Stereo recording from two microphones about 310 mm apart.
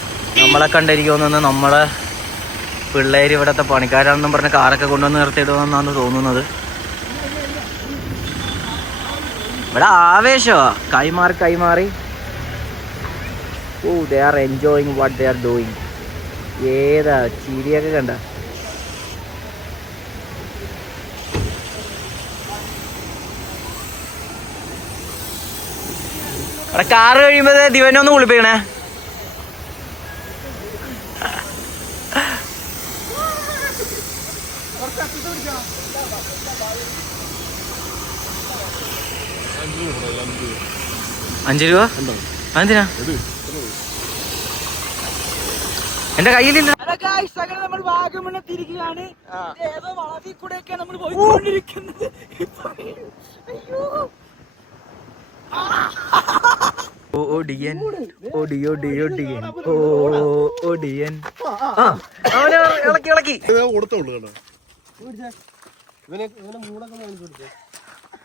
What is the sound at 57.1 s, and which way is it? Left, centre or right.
Speech, centre.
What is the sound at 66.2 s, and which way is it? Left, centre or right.
Speech, right.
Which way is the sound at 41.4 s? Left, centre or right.
Centre.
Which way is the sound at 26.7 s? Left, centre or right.
Centre.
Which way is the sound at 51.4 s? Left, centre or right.
Right.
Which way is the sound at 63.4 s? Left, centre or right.
Right.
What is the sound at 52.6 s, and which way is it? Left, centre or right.
Speech, centre.